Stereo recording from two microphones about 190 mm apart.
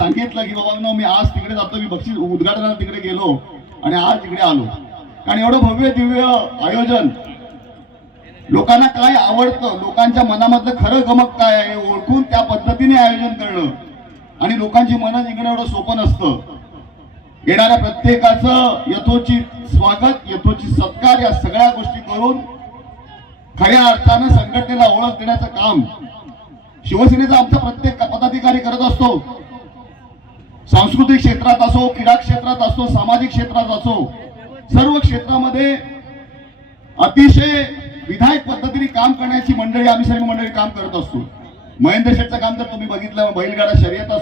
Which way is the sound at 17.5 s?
65° left (ahead or behind).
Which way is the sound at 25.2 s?
65° left (ahead or behind).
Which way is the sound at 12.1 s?
65° left (ahead or behind).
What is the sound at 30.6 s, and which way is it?
A man's voice, 65° left (ahead or behind).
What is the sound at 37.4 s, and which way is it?
A man's voice, 65° left (ahead or behind).